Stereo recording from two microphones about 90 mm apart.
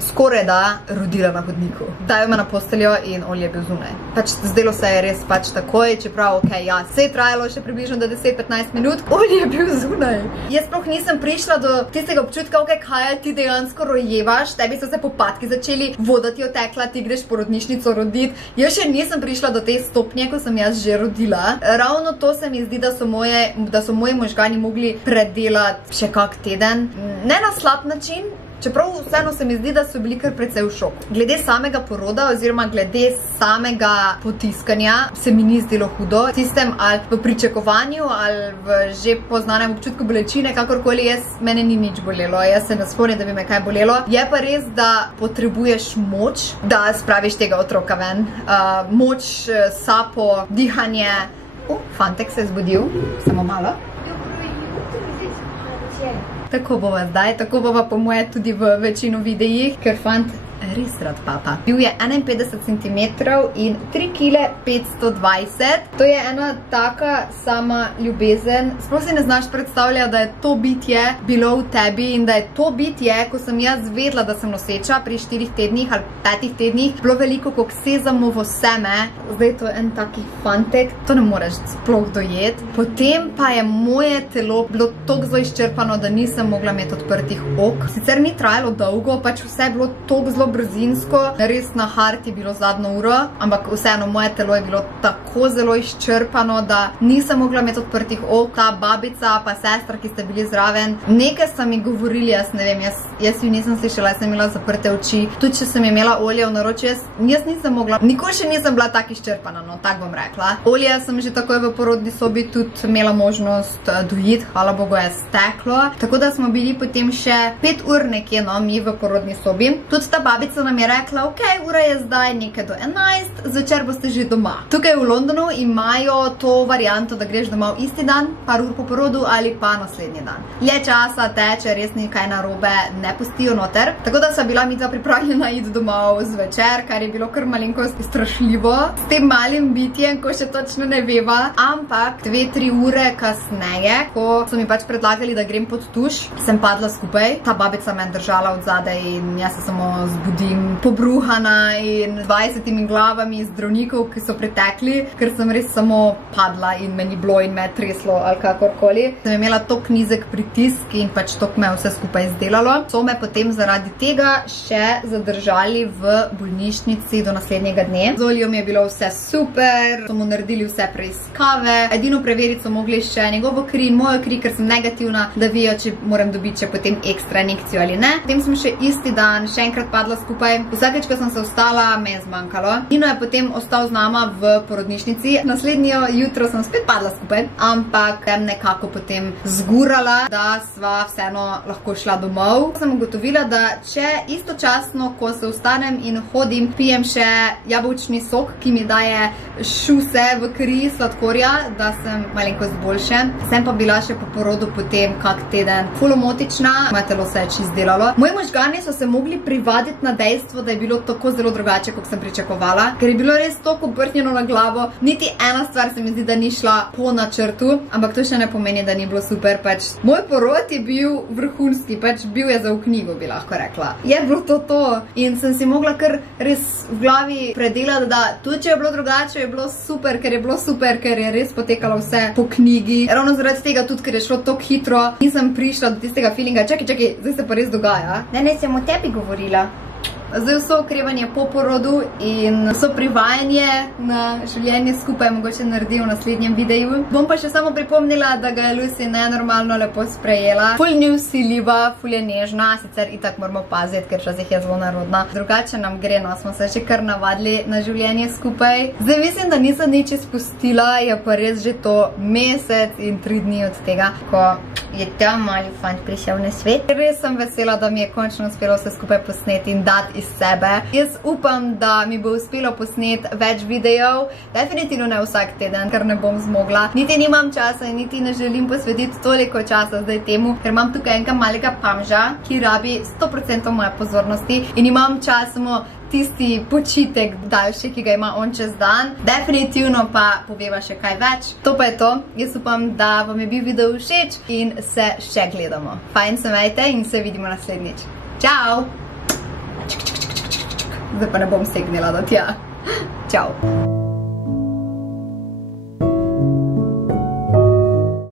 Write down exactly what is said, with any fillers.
skoraj da rodila na hodniku. Dajo me na posteljo in Oli je bil zunaj. Pač zdelo se je res pač takoj, čeprav, ok, ja, se je trajalo še približno do deset do petnajst minut, Oli je bil zunaj. Jaz sploh nisem prišla do tistega občutka, ok, kaj ti dejansko rojevaš, tebi so se popadki začeli, voda ti otekla, ti greš porodnišnico roditi. Jaz še nisem prišla do te stopnje, ko sem jaz že rodila. Ravno to se mi zdi, da so moje, da so moji možgani mogli predelati še kak teden. Ne na slab način, čeprav vseeno se mi zdi, da so bili kar precej v šoku. Glede samega poroda oziroma glede samega potiskanja se mi ni zdelo hudo. Tistem ali v pričakovanju ali v že poznanem občutku bolečine, kakorkoli, jaz, mene ni nič bolelo. Jaz se ne spomnim, da bi me kaj bolelo. Je pa res, da potrebuješ moč, da spraviš tega otroka ven. Uh, moč, sapo, dihanje. Uh, fantek se je zbudil. Samo malo. Tako bova zdaj, tako bova po moje tudi v večino videih, ker fant res rad papa. Bil je enainpetdeset centimetrov in tri kile petsto dvajset. To je ena taka sama ljubezen. Sploh si ne znaš predstavljati, da je to bitje bilo v tebi in da je to bitje, ko sem jaz vedela, da sem noseča pri štirih tednih ali petih tednih, bilo veliko kot sezamovo seme. Zdaj to je en taki fantek, to ne moreš sploh dojeti. Potem pa je moje telo bilo toliko zelo izčrpano, da nisem mogla imeti odprtih ok. Sicer ni trajalo dolgo, pač vse je bilo toliko zelo brzinsko, res na hard je bilo zadnjo uro, ampak vseeno moje telo je bilo tako zelo izčrpano, da nisem mogla imeti odprtih ok. Ta babica pa sestra, ki ste bili zraven, nekaj so mi govorili, jaz ne vem, jaz, jaz ju nisem slišala, jaz sem imela zaprte oči, tudi če sem imela Olje v naročju, jaz, jaz nisem mogla, nikoli še nisem bila tako izčrpana, no, tak bom rekla. Olje sem že takoj v porodni sobi tudi imela možnost dojiti, hvala Bogu je steklo, tako da smo bili potem še pet ur nekje, no, mi v porodni sobi. Tudi ta babica nam je rekla, ok, ura je zdaj nekaj do enajst, zvečer boste že doma. Tukaj v Londonu imajo to varianto, da greš doma v isti dan, par ur po porodu ali pa naslednji dan. Dlje časa teče, res nekaj narobe ne pustijo noter, tako da so bila mi dva pripravljena iti domov zvečer, kar je bilo kar malenkost strašljivo. S tem malim bitjem, ko še točno ne veva, ampak dve, tri ure kasneje, ko so mi pač predlagali, da grem pod tuš, sem padla skupaj. Ta babica me je držala od zadaj in jaz se samo zbudim pobruhana in dvajsetimi glavami zdravnikov, ki so pritekli, ker sem res samo padla in me ni bilo in me je treslo ali kakorkoli. Sem imela tok nizek pritisk in pač tok me vse skupaj izdelalo. So me potem zaradi tega še zadržali v bolnišnici do naslednjega dne. Z Olijo mi je bilo vse super, so mu naredili vse preiskave. Edino preveriti so mogli še njegovo kri, mojo kri, ker sem negativna, da vijo, če moram dobiti še potem ekstra injekcijo ali ne. Potem sem še isti dan še enkrat padla skupaj. Vsakeč, ko sem se vstala, me je zmanjkalo. Nino je potem ostal z nama v porodnišnici. Naslednjo jutro sem spet padla skupaj, ampak sem nekako potem zgurala, da sva vseeno lahko šla domov. Sem ugotovila, da če istočasno, ko se vstanem in hodim, pijem še jabolčni sok, ki mi daje šuse v kri sladkorja, da sem malenkost boljše. Sem pa bila še po porodu potem kak teden fulomotična, moje telo se je čist delalo. Moji možgani so se mogli privaditi na dejstvo, da je bilo tako zelo drugače, kot sem pričakovala, ker je bilo res toliko obrnjeno na glavo. Niti ena stvar se mi zdi, da ni šla po načrtu, ampak to še ne pomeni, da ni bilo super. Pač moj porod je bil vrhunski, pač bil je za v knjigo, bi lahko rekla. Je bilo to to in sem si mogla kar res v glavi predelati, da tudi če je bilo drugače, je bilo super, ker je bilo super, ker je res potekalo vse po knjigi. Ravno zaradi tega tudi, ker je šlo tako hitro, nisem prišla do tistega feelinga, čakaj, čakaj, zdaj se pa res dogaja. Ne, ne, sem o tebi govorila. Zdaj vso okrevanje po porodu in vso privajanje na življenje skupaj mogoče naredim v naslednjem videu. Bom pa še samo pripomnila, da ga je Lucy nenormalno lepo sprejela. Ful ni vsiljiva, ful je nežna, sicer itak moramo paziti, ker včasih je zelo narodna. Drugače nam gre, no, smo se že kar navadili na življenje skupaj. Zdaj mislim, da nisem nič izpustila, je pa res že to mesec in tri dni od tega, ko je ta mali fant prišel na svet. Res sem vesela, da mi je končno uspelo vse skupaj posneti in dati iz sebe. Jaz upam, da mi bo uspelo posneti več videov, definitivno ne vsak teden, ker ne bom zmogla. Niti nimam časa in niti ne želim posvetiti toliko časa zdaj temu, ker imam tukaj enega malega pamža, ki rabi sto procentov moje pozornosti in imam čas samo tisti počitek daljši, ki ga ima on čez dan. Definitivno pa poveva še kaj več. To pa je to. Jaz upam, da vam je bil video všeč in se še gledamo. Fajn se imejte in se vidimo naslednjič. Čau! Zdaj pa ne bom segnila do tja. Čau!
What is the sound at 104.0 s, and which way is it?
A woman's voice, 15° left (ahead or behind).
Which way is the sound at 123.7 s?
20° left (ahead or behind).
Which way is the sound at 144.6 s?
15° left (ahead or behind).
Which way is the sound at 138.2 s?
20° left (ahead or behind).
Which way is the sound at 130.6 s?
20° left (ahead or behind).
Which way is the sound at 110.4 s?
15° left (ahead or behind).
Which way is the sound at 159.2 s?
15° left (ahead or behind).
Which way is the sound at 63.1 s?
20° right (ahead or behind).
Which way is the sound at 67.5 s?
20° left (ahead or behind).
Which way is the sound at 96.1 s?
15° left (ahead or behind).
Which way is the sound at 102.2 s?
15° left (ahead or behind).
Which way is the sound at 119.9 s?
15° left (ahead or behind).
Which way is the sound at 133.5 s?
15° left (ahead or behind).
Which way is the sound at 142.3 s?
20° left (ahead or behind).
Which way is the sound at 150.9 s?
15° left (ahead or behind).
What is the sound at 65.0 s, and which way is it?
Speech, 15° left (ahead or behind).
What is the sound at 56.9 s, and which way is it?
Speech, 15° left (ahead or behind).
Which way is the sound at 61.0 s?
15° left (ahead or behind).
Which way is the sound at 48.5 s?
15° left (ahead or behind).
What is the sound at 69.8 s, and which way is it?
Speech, 20° left (ahead or behind).